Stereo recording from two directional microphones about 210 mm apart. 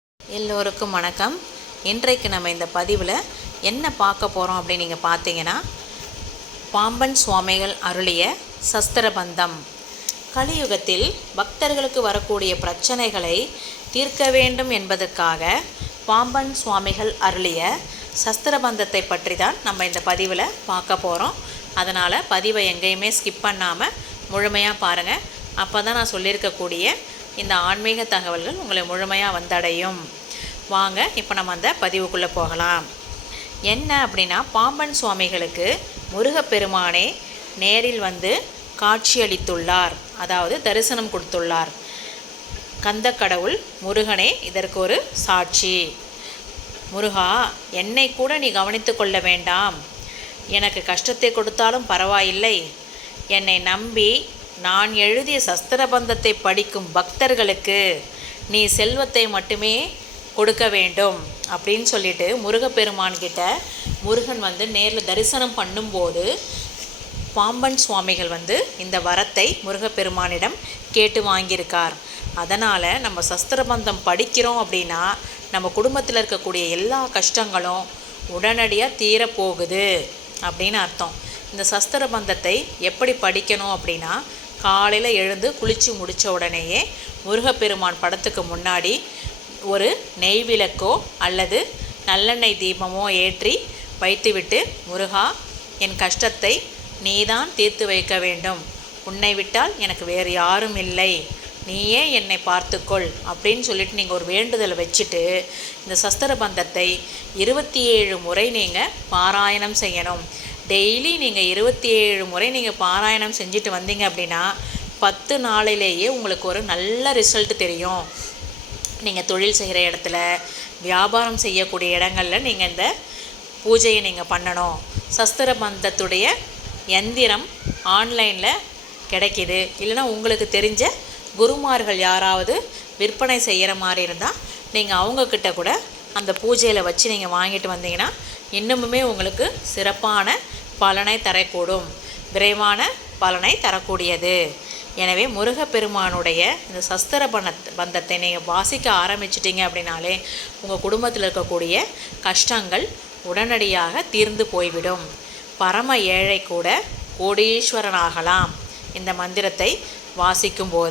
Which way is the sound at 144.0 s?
30° left (ahead or behind).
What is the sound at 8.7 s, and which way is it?
A woman's voice, centre (ahead or behind).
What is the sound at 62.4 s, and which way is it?
A woman's voice, centre (ahead or behind).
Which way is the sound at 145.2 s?
Centre (ahead or behind).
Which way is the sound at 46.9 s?
5° left (ahead or behind).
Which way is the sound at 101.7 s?
35° left (ahead or behind).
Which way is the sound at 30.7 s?
Centre (ahead or behind).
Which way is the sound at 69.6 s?
5° left (ahead or behind).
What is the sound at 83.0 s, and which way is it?
Speech, centre (ahead or behind).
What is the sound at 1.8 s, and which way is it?
A woman's voice, 25° left (ahead or behind).